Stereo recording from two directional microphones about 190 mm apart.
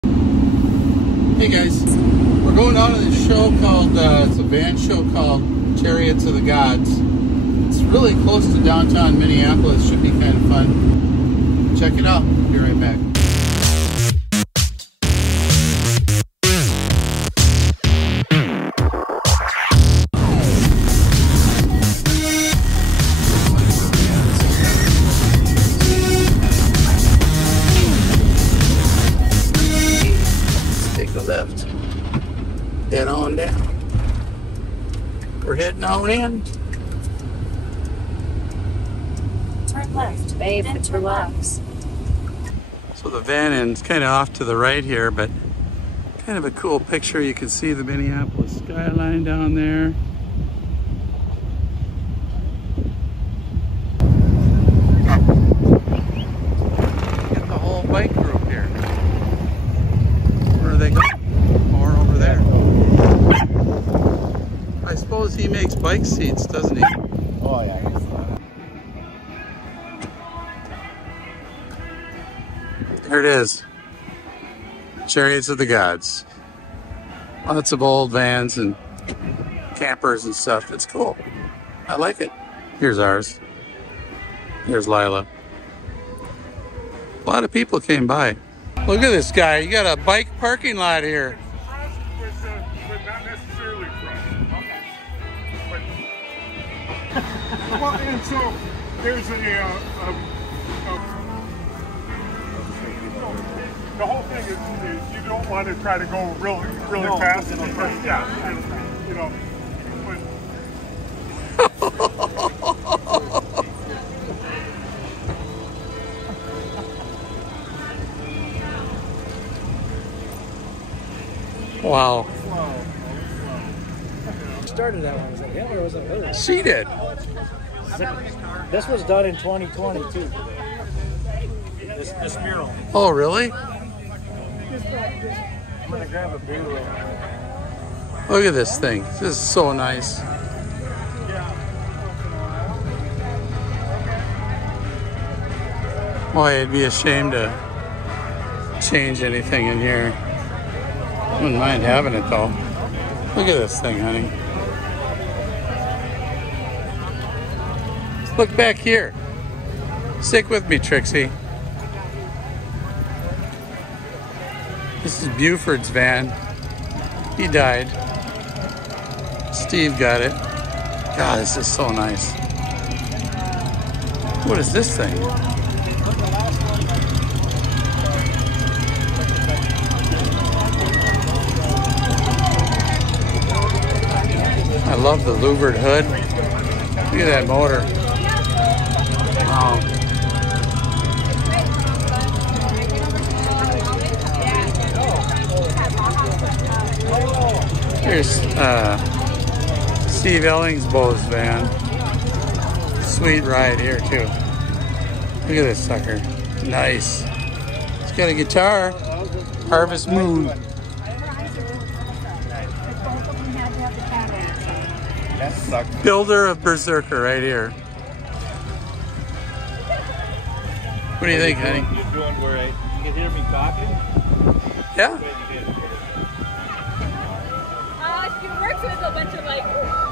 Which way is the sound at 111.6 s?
10° left (ahead or behind).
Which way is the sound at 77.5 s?
5° left (ahead or behind).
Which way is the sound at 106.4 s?
5° left (ahead or behind).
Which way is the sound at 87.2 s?
5° left (ahead or behind).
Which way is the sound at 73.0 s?
10° left (ahead or behind).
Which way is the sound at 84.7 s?
5° left (ahead or behind).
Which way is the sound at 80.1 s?
15° left (ahead or behind).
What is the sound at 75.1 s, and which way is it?
Speech, 15° left (ahead or behind).